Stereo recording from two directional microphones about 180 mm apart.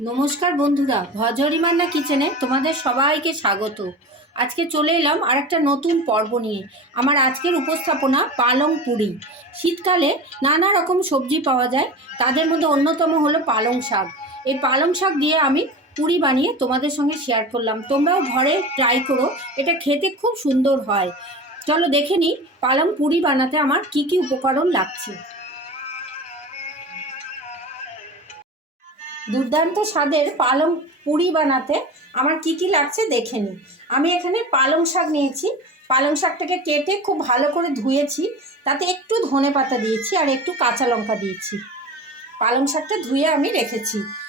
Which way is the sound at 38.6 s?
35° right (ahead or behind).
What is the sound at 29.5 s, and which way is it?
A woman's voice, 30° right (ahead or behind).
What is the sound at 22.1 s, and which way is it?
Speech, 30° right (ahead or behind).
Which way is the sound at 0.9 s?
30° right (ahead or behind).